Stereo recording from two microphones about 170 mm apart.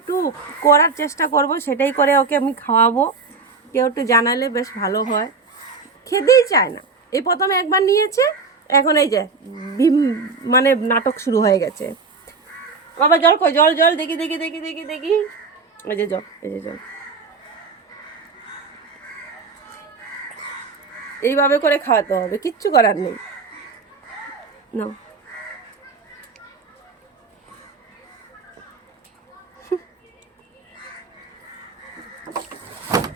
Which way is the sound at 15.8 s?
10° left (ahead or behind).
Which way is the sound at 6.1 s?
20° left (ahead or behind).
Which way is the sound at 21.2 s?
15° left (ahead or behind).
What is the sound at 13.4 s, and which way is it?
Speech, 15° left (ahead or behind).